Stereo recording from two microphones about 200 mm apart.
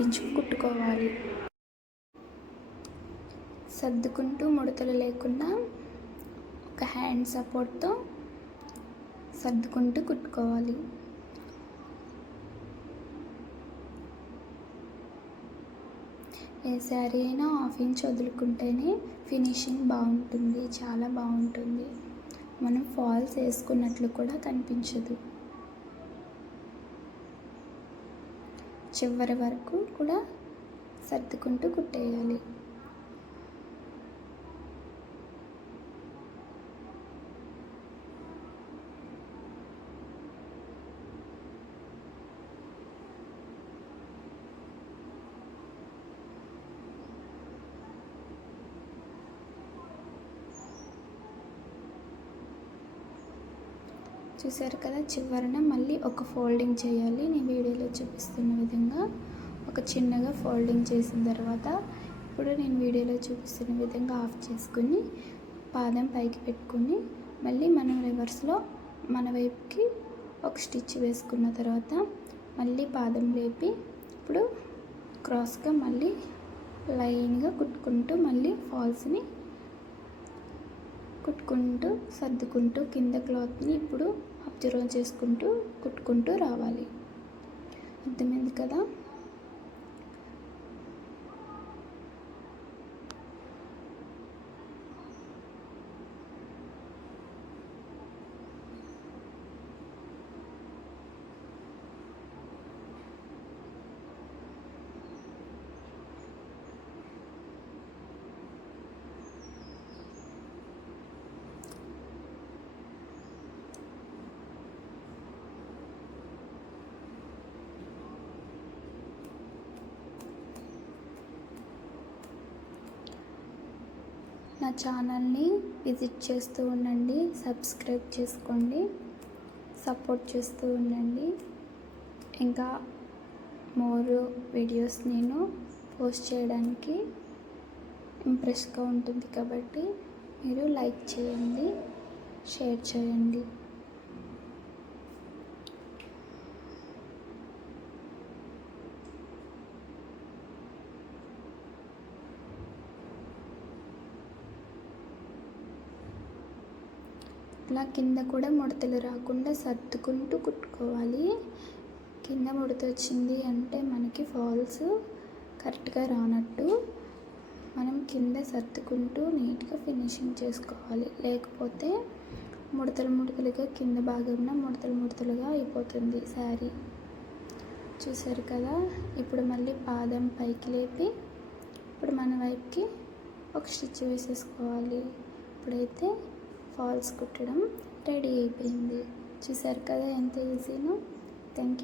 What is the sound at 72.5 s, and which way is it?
A woman's voice, 20° left (ahead or behind).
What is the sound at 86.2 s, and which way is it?
A woman's voice, 20° left (ahead or behind).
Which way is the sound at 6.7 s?
20° left (ahead or behind).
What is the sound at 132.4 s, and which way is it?
A woman's voice, 10° left (ahead or behind).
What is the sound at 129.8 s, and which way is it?
A woman's voice, 10° left (ahead or behind).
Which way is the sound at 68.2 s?
15° left (ahead or behind).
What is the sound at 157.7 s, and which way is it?
A woman's voice, 20° left (ahead or behind).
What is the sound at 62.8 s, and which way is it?
A woman's voice, 15° left (ahead or behind).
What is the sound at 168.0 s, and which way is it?
A woman's voice, 15° left (ahead or behind).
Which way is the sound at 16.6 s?
20° left (ahead or behind).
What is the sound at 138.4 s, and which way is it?
A woman's voice, 15° left (ahead or behind).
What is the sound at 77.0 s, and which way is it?
A woman's voice, 20° left (ahead or behind).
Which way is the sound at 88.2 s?
20° left (ahead or behind).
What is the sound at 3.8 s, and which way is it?
A woman's voice, 15° left (ahead or behind).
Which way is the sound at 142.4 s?
15° left (ahead or behind).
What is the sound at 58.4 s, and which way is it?
A woman's voice, 20° left (ahead or behind).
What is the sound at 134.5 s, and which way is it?
A woman's voice, 15° left (ahead or behind).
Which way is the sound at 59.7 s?
15° left (ahead or behind).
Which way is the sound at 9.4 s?
15° left (ahead or behind).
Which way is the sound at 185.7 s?
20° left (ahead or behind).